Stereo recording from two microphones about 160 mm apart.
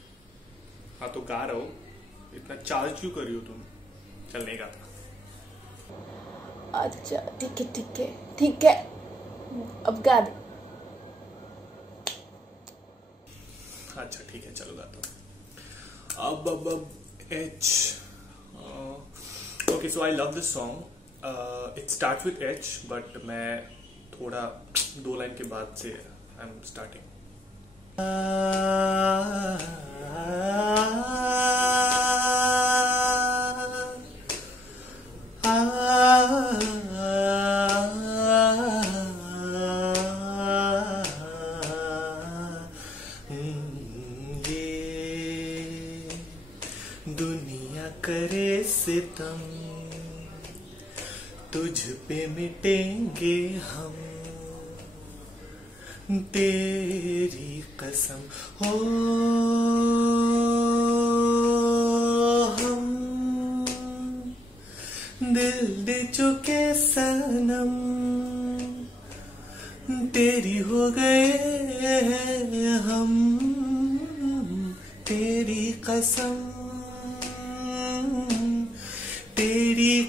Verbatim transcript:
हाँ तो गा रहा हो, इतना चार्ज क्यों कर रही हो तुम? चल नहीं गाता। अच्छा ठीक है ठीक है ठीक है, अब गा दे। अच्छा ठीक है चलो गाता हूँ। अब अब अब H. Okay so I love this song. It starts with H but मैं थोड़ा दो लाइन के बाद से आई एम स्टार्टिंग। दुनिया करे सितम, तुझ पे मिटेंगे हम, तेरी कसम हो। हम दिल दे चुके सनम, तेरी हो गए हैं हम, तेरी कसम तेरी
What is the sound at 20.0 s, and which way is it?
Speech, 15° right (ahead or behind).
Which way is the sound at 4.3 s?
5° right (ahead or behind).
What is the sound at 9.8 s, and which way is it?
A woman's voice, centre (ahead or behind).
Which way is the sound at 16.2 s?
15° right (ahead or behind).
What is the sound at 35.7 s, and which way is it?
Music, 10° right (ahead or behind).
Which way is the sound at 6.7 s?
5° left (ahead or behind).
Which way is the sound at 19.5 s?
15° right (ahead or behind).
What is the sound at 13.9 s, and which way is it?
Speech, 15° right (ahead or behind).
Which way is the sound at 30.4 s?
10° right (ahead or behind).